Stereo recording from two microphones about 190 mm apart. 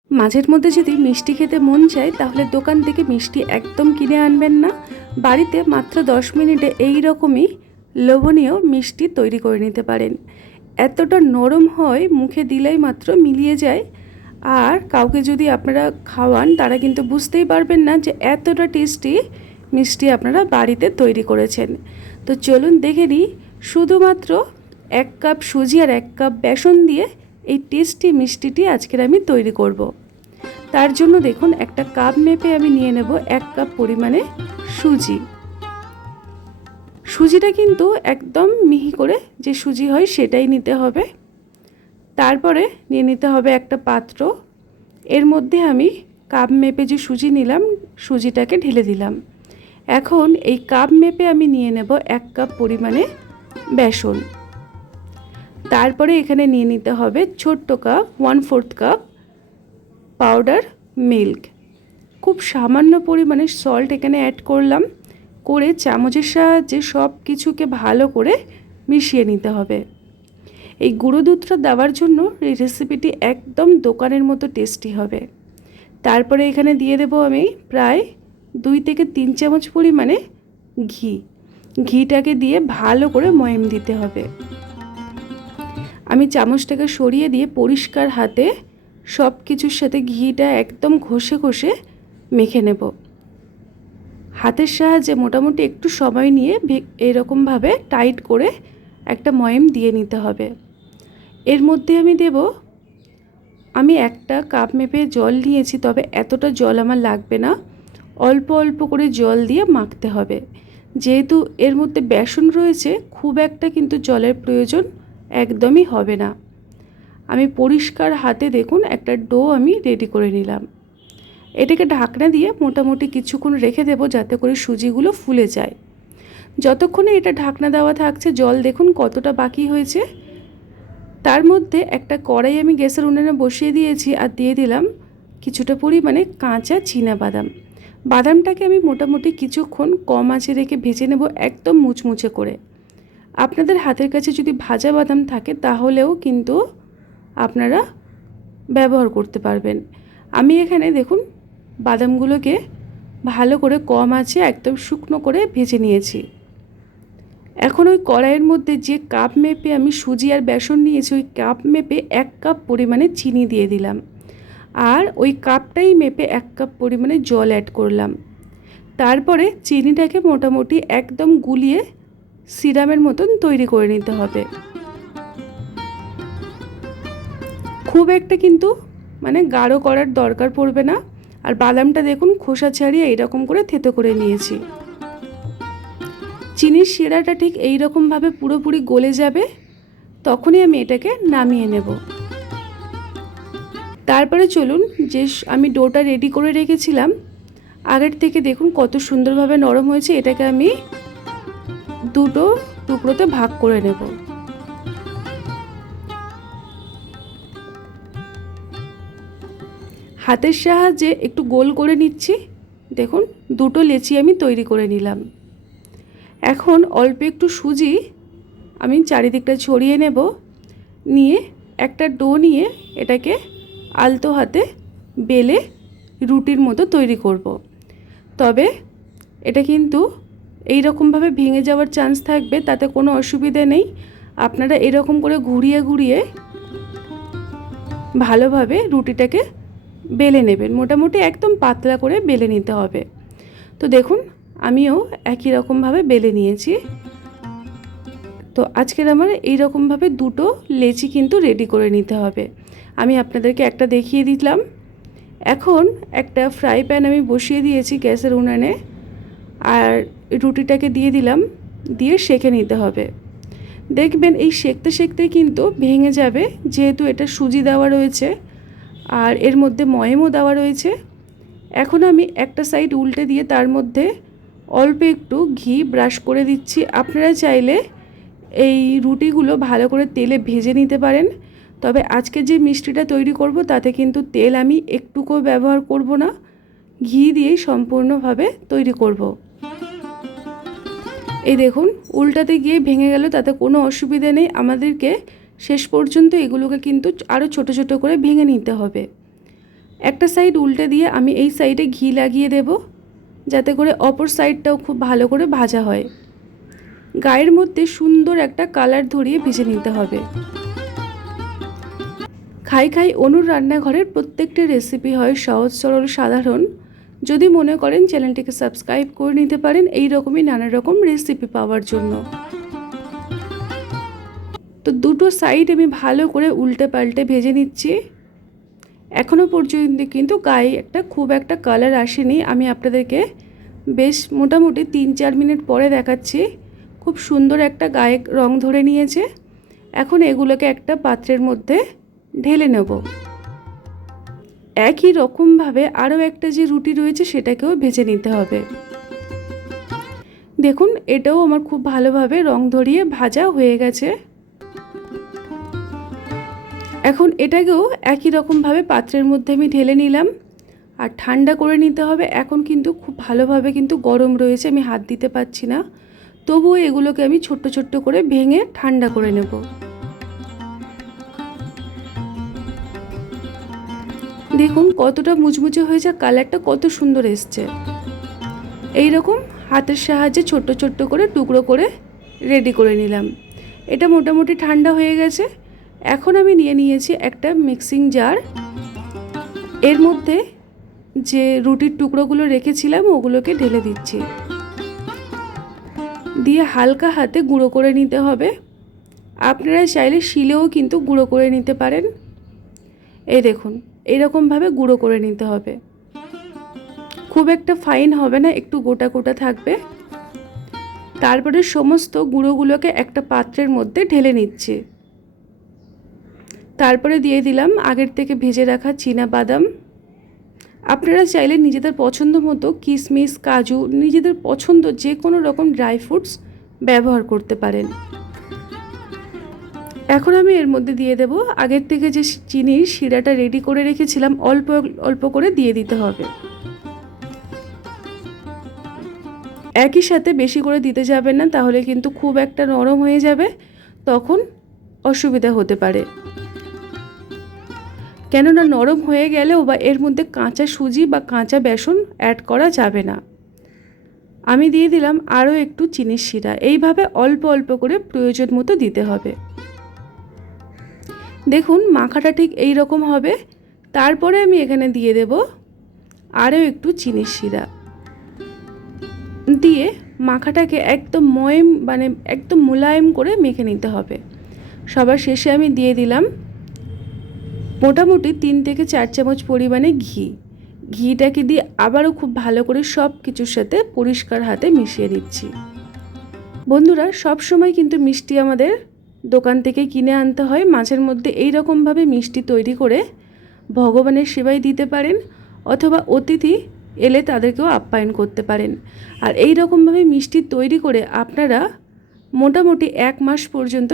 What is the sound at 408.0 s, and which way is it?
A woman's voice, 40° right (ahead or behind).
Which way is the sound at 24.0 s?
40° right (ahead or behind).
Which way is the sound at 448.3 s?
40° right (ahead or behind).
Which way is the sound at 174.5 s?
Centre (ahead or behind).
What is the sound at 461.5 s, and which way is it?
A woman's voice, 40° right (ahead or behind).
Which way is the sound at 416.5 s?
40° right (ahead or behind).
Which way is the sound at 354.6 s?
Centre (ahead or behind).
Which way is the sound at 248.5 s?
40° right (ahead or behind).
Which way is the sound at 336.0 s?
40° right (ahead or behind).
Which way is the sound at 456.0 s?
40° right (ahead or behind).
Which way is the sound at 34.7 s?
40° right (ahead or behind).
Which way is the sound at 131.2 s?
40° right (ahead or behind).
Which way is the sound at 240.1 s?
40° right (ahead or behind).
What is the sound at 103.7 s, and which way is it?
A woman's voice, 40° right (ahead or behind).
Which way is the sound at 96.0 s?
40° right (ahead or behind).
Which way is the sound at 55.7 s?
40° right (ahead or behind).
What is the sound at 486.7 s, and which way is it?
A woman's voice, 40° right (ahead or behind).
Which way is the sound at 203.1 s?
40° right (ahead or behind).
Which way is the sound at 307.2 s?
40° right (ahead or behind).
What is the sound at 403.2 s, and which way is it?
Speech, 40° right (ahead or behind).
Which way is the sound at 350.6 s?
40° right (ahead or behind).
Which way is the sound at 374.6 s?
40° right (ahead or behind).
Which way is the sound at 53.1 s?
Centre (ahead or behind).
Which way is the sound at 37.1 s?
40° right (ahead or behind).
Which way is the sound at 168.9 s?
40° right (ahead or behind).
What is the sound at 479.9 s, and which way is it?
A woman's voice, 40° right (ahead or behind).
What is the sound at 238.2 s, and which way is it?
A woman's voice, 40° right (ahead or behind).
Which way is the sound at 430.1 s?
40° right (ahead or behind).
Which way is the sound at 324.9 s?
40° right (ahead or behind).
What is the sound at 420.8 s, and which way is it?
A woman's voice, 45° right (ahead or behind).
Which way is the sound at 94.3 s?
40° right (ahead or behind).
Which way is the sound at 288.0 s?
40° right (ahead or behind).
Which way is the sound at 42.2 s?
40° right (ahead or behind).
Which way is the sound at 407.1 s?
40° right (ahead or behind).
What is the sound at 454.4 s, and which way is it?
A woman's voice, 40° right (ahead or behind).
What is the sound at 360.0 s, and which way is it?
A woman's voice, 40° right (ahead or behind).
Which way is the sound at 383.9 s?
40° right (ahead or behind).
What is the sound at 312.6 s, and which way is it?
A woman's voice, 40° right (ahead or behind).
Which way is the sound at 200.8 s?
Centre (ahead or behind).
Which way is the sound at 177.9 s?
40° right (ahead or behind).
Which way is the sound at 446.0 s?
Centre (ahead or behind).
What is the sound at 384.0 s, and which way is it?
Speech, 40° right (ahead or behind).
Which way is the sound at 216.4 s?
40° right (ahead or behind).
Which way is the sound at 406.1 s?
Centre (ahead or behind).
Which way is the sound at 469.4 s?
40° right (ahead or behind).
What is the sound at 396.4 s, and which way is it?
Speech, 40° right (ahead or behind).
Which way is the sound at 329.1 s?
40° right (ahead or behind).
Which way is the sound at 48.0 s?
40° right (ahead or behind).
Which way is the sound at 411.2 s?
45° right (ahead or behind).